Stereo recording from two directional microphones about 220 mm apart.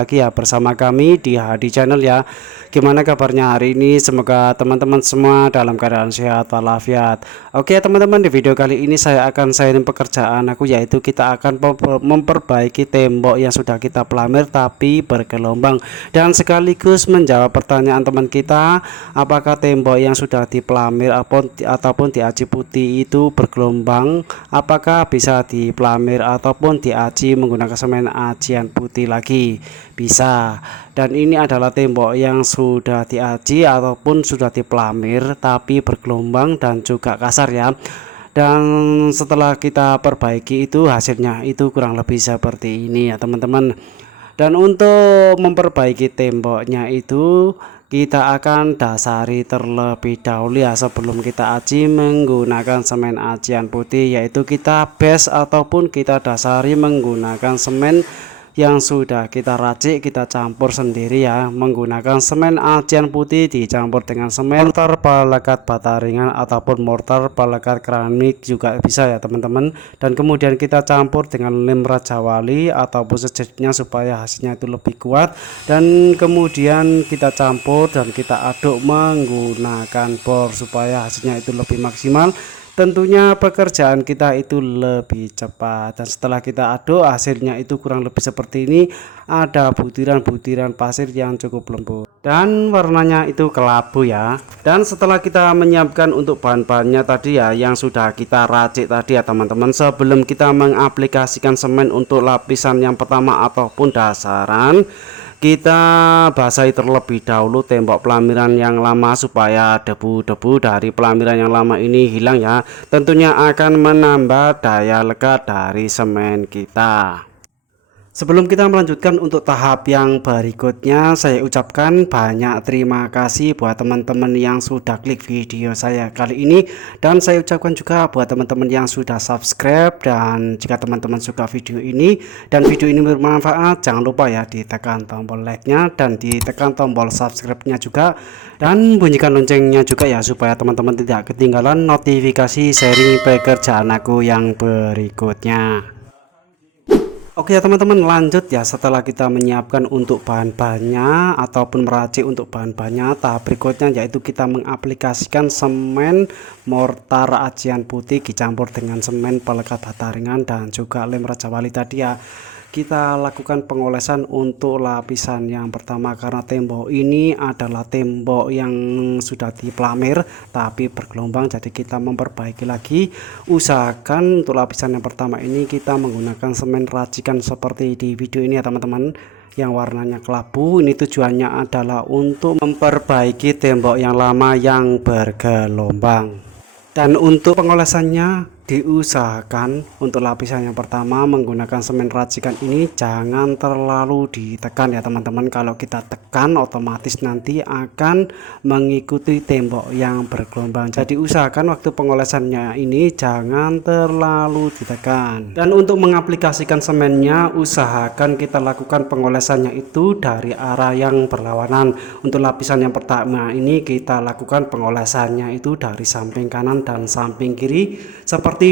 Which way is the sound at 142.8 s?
Centre (ahead or behind).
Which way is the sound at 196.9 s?
45° right (ahead or behind).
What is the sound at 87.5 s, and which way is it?
Speech, 40° right (ahead or behind).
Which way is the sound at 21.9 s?
45° right (ahead or behind).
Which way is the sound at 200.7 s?
45° right (ahead or behind).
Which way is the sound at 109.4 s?
50° right (ahead or behind).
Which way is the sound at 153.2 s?
45° right (ahead or behind).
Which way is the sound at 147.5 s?
45° right (ahead or behind).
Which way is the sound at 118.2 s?
45° right (ahead or behind).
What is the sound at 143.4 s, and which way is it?
A man's voice, 45° right (ahead or behind).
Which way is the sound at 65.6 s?
45° right (ahead or behind).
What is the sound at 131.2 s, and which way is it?
A man's voice, 45° right (ahead or behind).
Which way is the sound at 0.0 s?
45° right (ahead or behind).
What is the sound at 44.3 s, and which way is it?
Speech, 40° right (ahead or behind).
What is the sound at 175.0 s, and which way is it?
Speech, 45° right (ahead or behind).